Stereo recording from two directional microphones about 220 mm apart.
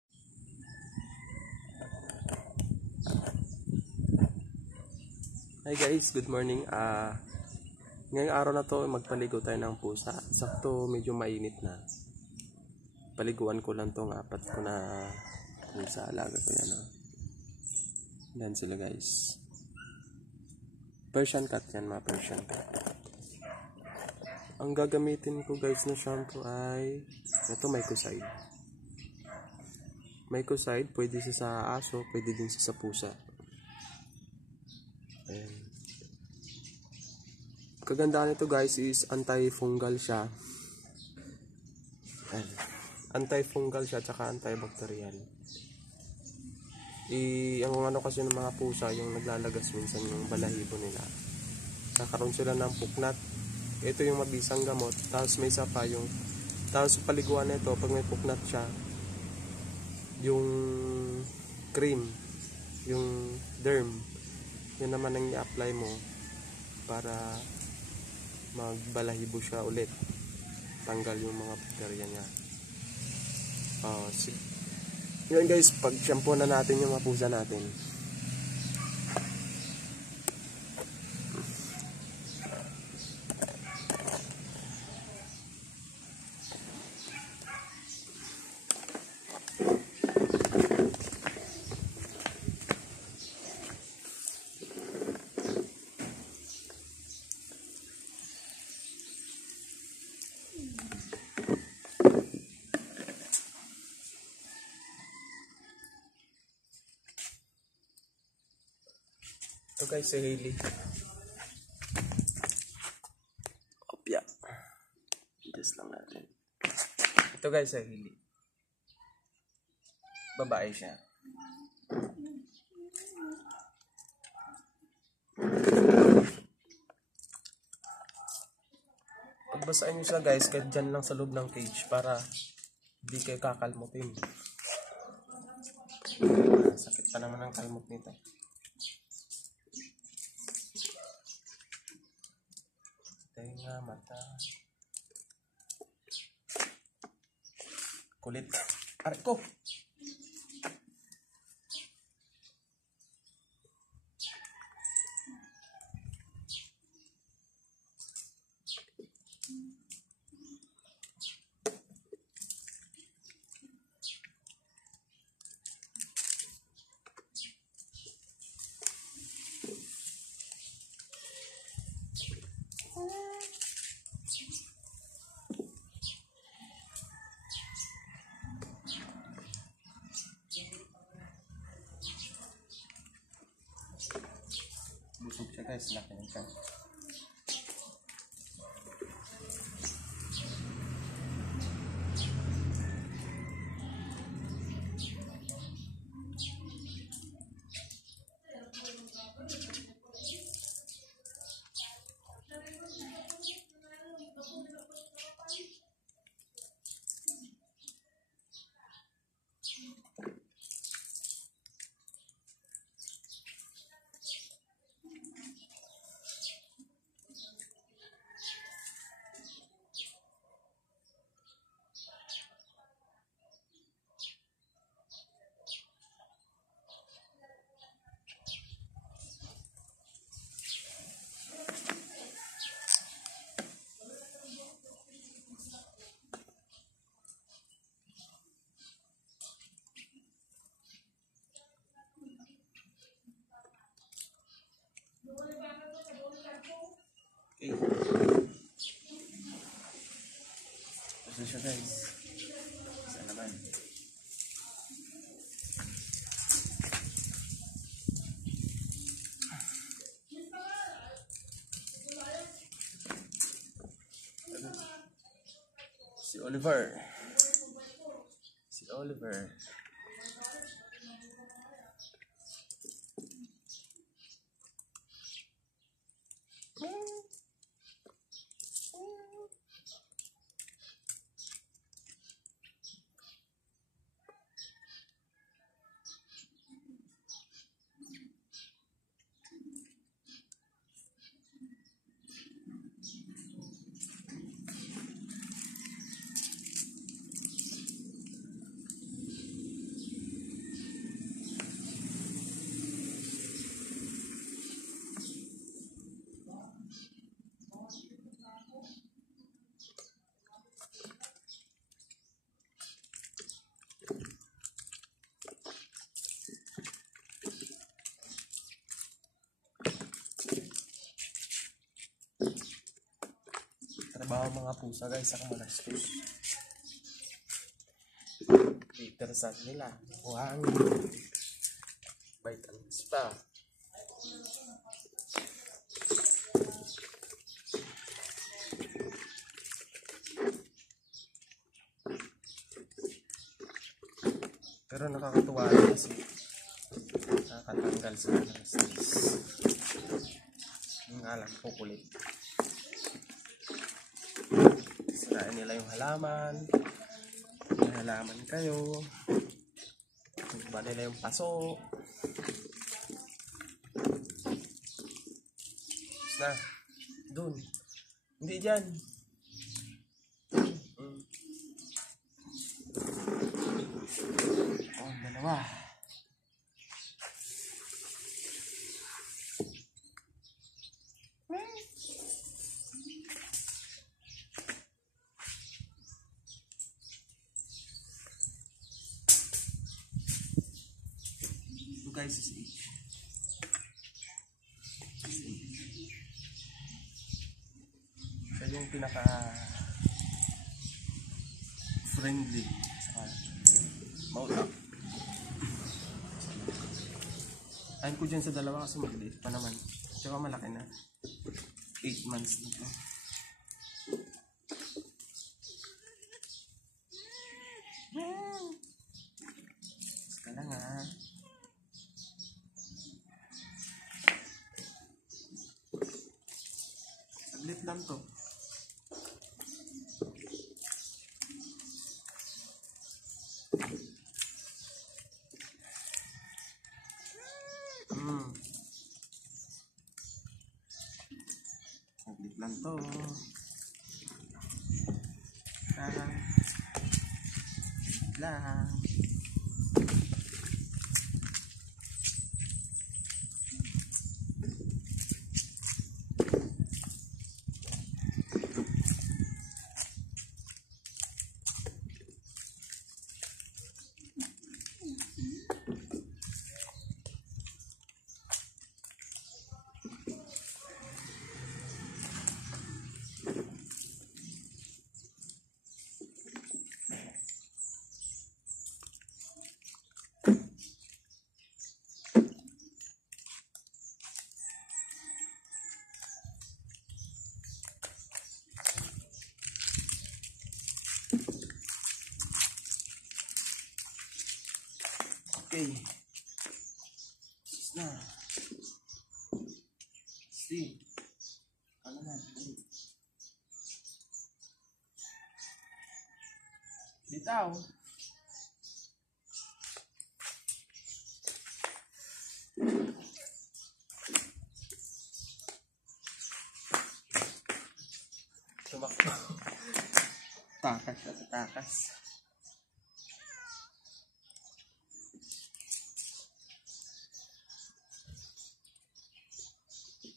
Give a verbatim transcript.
Hi guys, good morning. Uh, ngayong araw na to magpaligo tayo ng pusa. Sakto medyo mainit na. Paliguan ko lang tong apat ko na pusa. Alaga ko yan. Oh. Yan sila guys. Persian cat yan, mga Persian cat. Ang gagamitin ko guys na shampoo ay ito, Mycocide. Mycocide, pwede siya sa aso, pwede din siya sa pusa. Ayan. Kagandahan nito guys is antifungal siya. Ayan. Antifungal siya at antibacterial. I, ang ano kasi ng mga pusa, yung naglalagas minsan yung balahibo nila. Kakaroon sila ng puknat. Ito yung mabisang gamot. Tapos may isa pa yung, tapos paliguan nito pag may puknat siya, yung cream, yung derm, yun naman ang i-apply mo para magbalahibo siya ulit, tanggal yung mga bakterya niya. Uh, si yun guys, pag shampoo na natin yung mga pusa natin. Ito guys, si Hailey. Opya. Just lang natin. Ito guys, si Hailey. Babae siya. Pagbasahin nyo siya guys, kahit dyan lang sa loob ng cage para hindi kayo kakalmutin. Sakit pa naman ang kalmot nito. Tenga, mata. Kulit. Aray ko! Busog siya guys, laki ng siya. Okay. Ito siya guys. Isa naman. Si Oliver. Si Oliver. Trabaho mga pusa guys, saka magastos. Litersan nila, buhangin, vitamins pa. Pero nakakatuwa kasi nakakatanggal sila ng stress. Yung alam po kulit. Sirain nila yung halaman. May halaman kayo. Ba nila yung paso. Na, dun. Hindi dyan. Mm. Oh, dalawa. Guys, is each. Siya yung pinaka friendly sa mauta. Ayain ko dyan sa dalawa kasi maliit pa naman. Tsaka malaki na. eight months na to. Ska lang ha. Saglit lang to. Hmm. Saglit lang to. Lang. Lang. Okay. Na. See. Ano na? Bitaw. Tumakbo. Takas na sa takas.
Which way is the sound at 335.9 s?
Centre (ahead or behind).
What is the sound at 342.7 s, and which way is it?
Bathtub, centre (ahead or behind).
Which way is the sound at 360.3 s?
10° right (ahead or behind).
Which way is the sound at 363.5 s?
5° right (ahead or behind).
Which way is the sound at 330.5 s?
Centre (ahead or behind).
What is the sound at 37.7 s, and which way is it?
Speech, 15° right (ahead or behind).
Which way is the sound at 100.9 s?
Centre (ahead or behind).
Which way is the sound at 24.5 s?
10° right (ahead or behind).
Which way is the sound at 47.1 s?
10° right (ahead or behind).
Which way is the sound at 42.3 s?
10° right (ahead or behind).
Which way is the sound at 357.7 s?
5° right (ahead or behind).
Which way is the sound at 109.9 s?
10° right (ahead or behind).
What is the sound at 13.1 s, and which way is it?
A man's voice, 10° right (ahead or behind).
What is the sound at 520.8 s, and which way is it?
Speech, 10° right (ahead or behind).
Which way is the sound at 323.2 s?
5° left (ahead or behind).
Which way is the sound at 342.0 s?
Centre (ahead or behind).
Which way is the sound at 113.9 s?
10° right (ahead or behind).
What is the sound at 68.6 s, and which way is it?
Speech, 15° right (ahead or behind).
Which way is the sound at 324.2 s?
10° right (ahead or behind).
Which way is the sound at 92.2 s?
10° right (ahead or behind).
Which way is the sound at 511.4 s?
10° right (ahead or behind).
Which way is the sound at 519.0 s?
10° right (ahead or behind).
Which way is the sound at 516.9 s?
10° right (ahead or behind).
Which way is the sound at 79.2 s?
5° left (ahead or behind).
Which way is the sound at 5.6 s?
10° right (ahead or behind).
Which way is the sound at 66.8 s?
15° right (ahead or behind).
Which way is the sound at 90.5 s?
5° right (ahead or behind).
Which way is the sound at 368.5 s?
Centre (ahead or behind).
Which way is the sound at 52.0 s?
15° right (ahead or behind).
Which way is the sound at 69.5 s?
15° right (ahead or behind).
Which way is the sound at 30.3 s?
10° right (ahead or behind).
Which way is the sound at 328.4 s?
Centre (ahead or behind).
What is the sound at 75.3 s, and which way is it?
Speech, 15° right (ahead or behind).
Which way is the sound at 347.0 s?
Centre (ahead or behind).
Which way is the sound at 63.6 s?
10° right (ahead or behind).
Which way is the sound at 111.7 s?
10° right (ahead or behind).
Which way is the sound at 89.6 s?
Centre (ahead or behind).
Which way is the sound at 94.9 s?
Centre (ahead or behind).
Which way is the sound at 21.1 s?
25° right (ahead or behind).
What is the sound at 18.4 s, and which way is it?
Speech, 25° right (ahead or behind).